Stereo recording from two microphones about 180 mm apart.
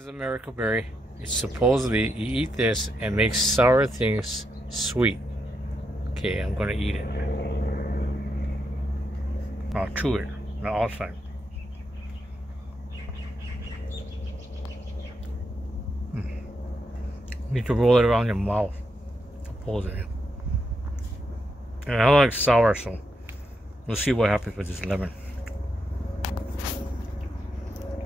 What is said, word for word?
This is a miracle berry. It's supposedly you eat this and makes sour things sweet. Okay, I'm gonna eat it. I'll chew it the outside. Hmm. You need to roll it around your mouth. Supposedly. And I like sour, so we'll see what happens with this lemon.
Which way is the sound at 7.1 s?
65° left (ahead or behind).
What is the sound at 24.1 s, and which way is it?
Speech, centre (ahead or behind).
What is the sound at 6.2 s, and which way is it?
Speech, centre (ahead or behind).